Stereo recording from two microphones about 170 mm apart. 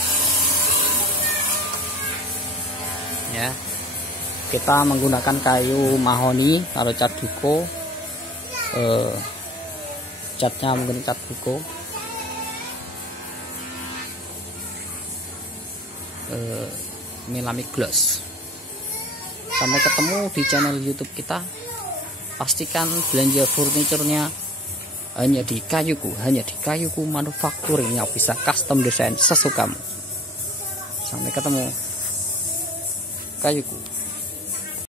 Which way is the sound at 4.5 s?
15° left (ahead or behind).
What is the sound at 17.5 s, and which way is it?
Speech, centre (ahead or behind).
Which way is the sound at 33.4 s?
10° left (ahead or behind).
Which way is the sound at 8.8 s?
30° left (ahead or behind).